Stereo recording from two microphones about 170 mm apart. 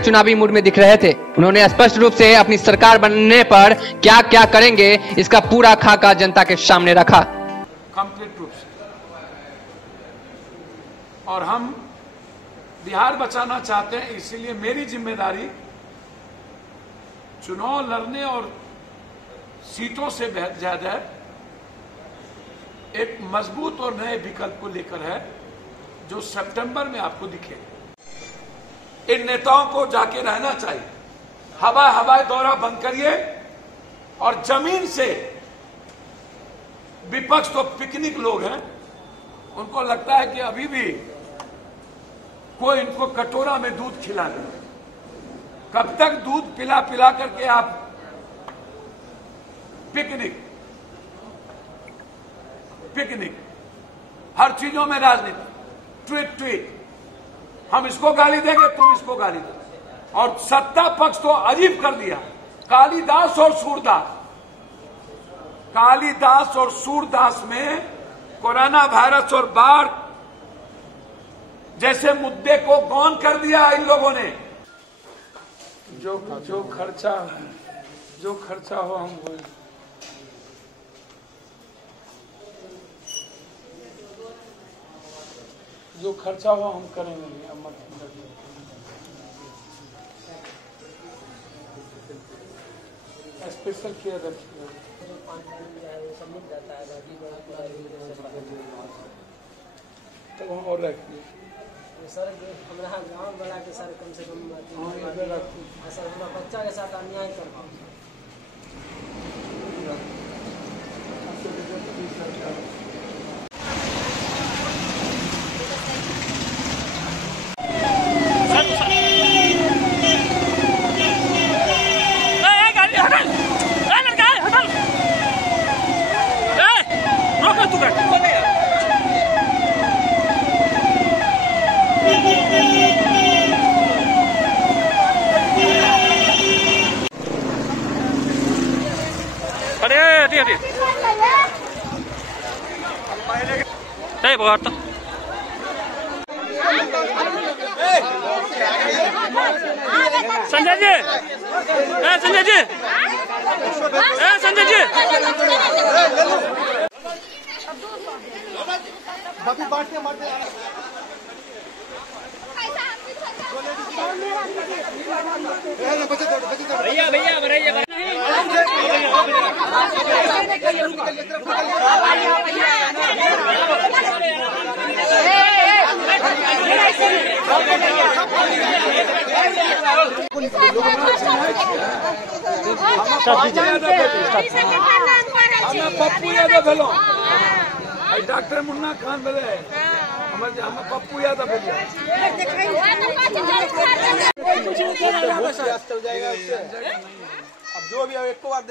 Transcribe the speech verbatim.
चुनावी मूड में दिख रहे थे। उन्होंने स्पष्ट रूप से अपनी सरकार बनने पर क्या क्या करेंगे इसका पूरा खाका जनता के सामने रखा कंप्लीट रूप से। और हम बिहार बचाना चाहते हैं, इसीलिए मेरी जिम्मेदारी चुनाव लड़ने और सीटों से ज्यादा एक मजबूत और नए विकल्प को लेकर है जो सितंबर में आपको दिखेगा। इन नेताओं को जाके रहना चाहिए, हवा हवाई दौरा बंद करिए और जमीन से विपक्ष तो पिकनिक लोग हैं, उनको लगता है कि अभी भी कोई इनको कटोरा में दूध खिला दे। कब तक दूध पिला पिला करके आप पिकनिक पिकनिक हर चीजों में राजनीति, ट्वीट ट्वीट, हम इसको गाली देंगे तुम इसको गाली दो। और सत्ता पक्ष तो अजीब कर दिया, कालिदास और सूरदास, कालिदास और सूरदास में कोरोना वायरस और बाढ़ जैसे मुद्दे को गौन कर दिया इन लोगों ने। जो जो खर्चा जो खर्चा हो हम वो जो खर्चा हो हम करेंगे। अब मत स्पेशल केयर रखिए। तब हम और रखिए सर, हमारा गाँव वाला के सर कम से कम सर हमारा बच्चा के साथ अन्याय कर đây bỏ to Sanjay ji, ए संजय जी, ए संजय जी, बाकी बांटने बांटने भैया भैया भैया पप्पू यादव भेलो, डॉक्टर मुन्ना खान भेले, हमारे हमें पप्पू यादव भेलो। अब जो भी एक बार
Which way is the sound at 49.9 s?
15° left (ahead or behind).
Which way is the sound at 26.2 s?
5° left (ahead or behind).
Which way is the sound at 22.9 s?
5° left (ahead or behind).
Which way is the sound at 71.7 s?
10° left (ahead or behind).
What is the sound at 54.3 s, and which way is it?
A man's voice, 10° left (ahead or behind).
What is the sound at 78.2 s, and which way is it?
A man's voice, 5° left (ahead or behind).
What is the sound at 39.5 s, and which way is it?
A man's voice, 10° left (ahead or behind).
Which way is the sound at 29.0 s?
Centre (ahead or behind).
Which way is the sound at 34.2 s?
5° left (ahead or behind).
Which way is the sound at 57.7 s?
15° left (ahead or behind).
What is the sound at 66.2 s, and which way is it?
A man's voice, 10° left (ahead or behind).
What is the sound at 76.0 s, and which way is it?
A man's voice, 10° left (ahead or behind).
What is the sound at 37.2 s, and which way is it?
A man's voice, 5° left (ahead or behind).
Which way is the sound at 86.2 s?
Centre (ahead or behind).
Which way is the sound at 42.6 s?
15° left (ahead or behind).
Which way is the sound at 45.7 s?
10° left (ahead or behind).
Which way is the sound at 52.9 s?
15° left (ahead or behind).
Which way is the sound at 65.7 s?
15° left (ahead or behind).